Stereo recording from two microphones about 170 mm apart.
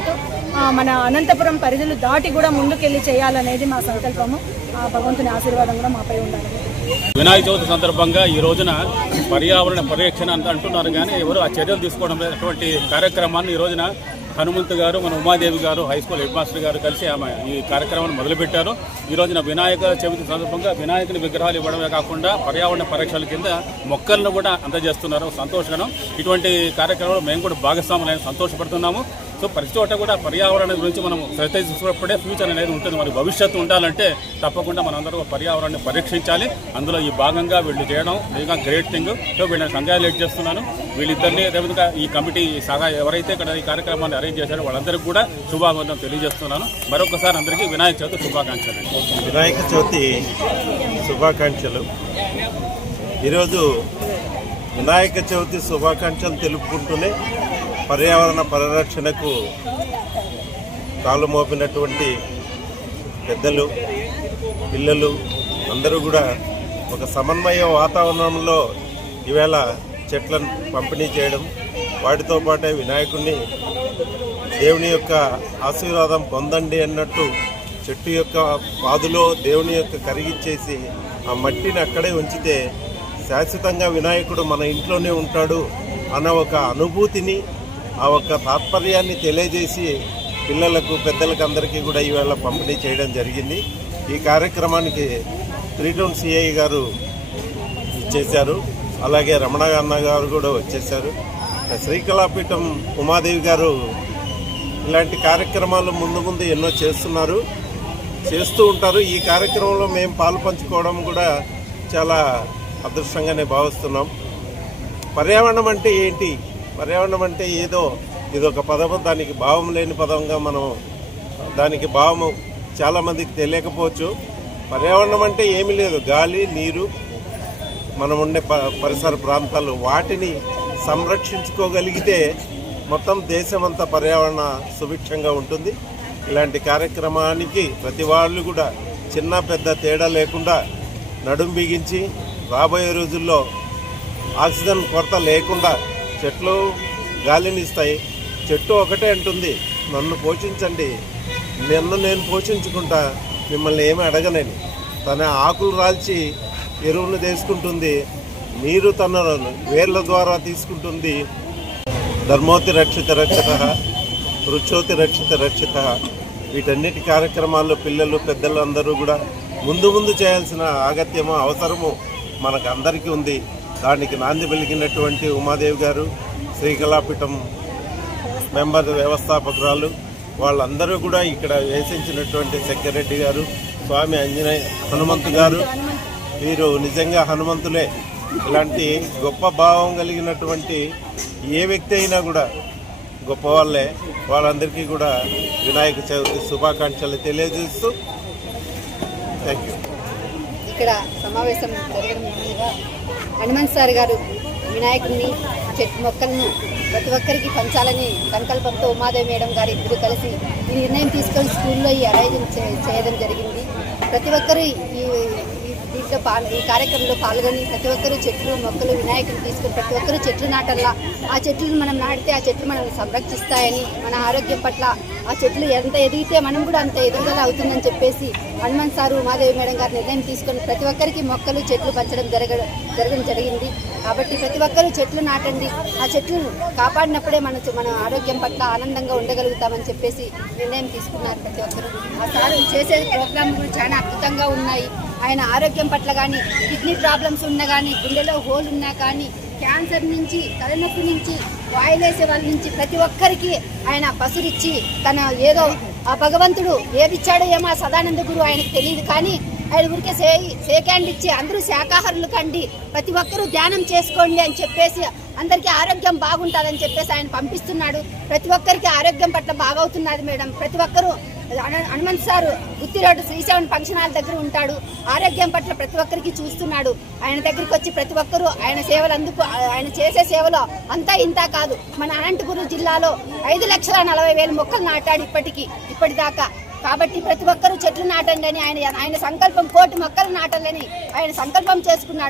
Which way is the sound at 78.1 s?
15° right (ahead or behind).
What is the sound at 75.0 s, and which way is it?
A man's voice, 15° right (ahead or behind).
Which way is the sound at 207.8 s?
15° right (ahead or behind).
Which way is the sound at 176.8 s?
10° right (ahead or behind).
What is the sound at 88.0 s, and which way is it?
A man's voice, 10° right (ahead or behind).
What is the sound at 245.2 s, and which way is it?
A woman's voice, 20° right (ahead or behind).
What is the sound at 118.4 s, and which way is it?
A man's voice, 5° right (ahead or behind).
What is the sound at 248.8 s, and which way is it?
A woman's voice, 60° left (ahead or behind).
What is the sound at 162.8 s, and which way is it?
A man's voice, 15° right (ahead or behind).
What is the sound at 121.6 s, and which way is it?
A man's voice, 10° right (ahead or behind).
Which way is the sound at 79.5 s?
15° right (ahead or behind).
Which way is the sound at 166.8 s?
15° right (ahead or behind).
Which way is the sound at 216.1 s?
15° right (ahead or behind).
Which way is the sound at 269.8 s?
15° right (ahead or behind).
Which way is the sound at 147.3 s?
15° right (ahead or behind).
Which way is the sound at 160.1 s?
15° right (ahead or behind).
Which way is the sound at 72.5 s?
15° right (ahead or behind).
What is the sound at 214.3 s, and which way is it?
Speech, 15° right (ahead or behind).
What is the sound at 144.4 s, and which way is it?
Speech, 20° right (ahead or behind).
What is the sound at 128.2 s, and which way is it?
A man's voice, 15° right (ahead or behind).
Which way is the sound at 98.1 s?
10° right (ahead or behind).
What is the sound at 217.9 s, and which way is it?
Speech, 15° right (ahead or behind).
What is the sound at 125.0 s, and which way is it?
A man's voice, 15° right (ahead or behind).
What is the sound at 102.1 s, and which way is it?
Speech, 15° right (ahead or behind).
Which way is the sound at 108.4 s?
15° right (ahead or behind).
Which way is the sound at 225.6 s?
10° right (ahead or behind).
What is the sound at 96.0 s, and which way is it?
Speech, 15° right (ahead or behind).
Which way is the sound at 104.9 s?
15° right (ahead or behind).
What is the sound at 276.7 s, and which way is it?
Speech, 10° right (ahead or behind).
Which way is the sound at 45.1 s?
5° left (ahead or behind).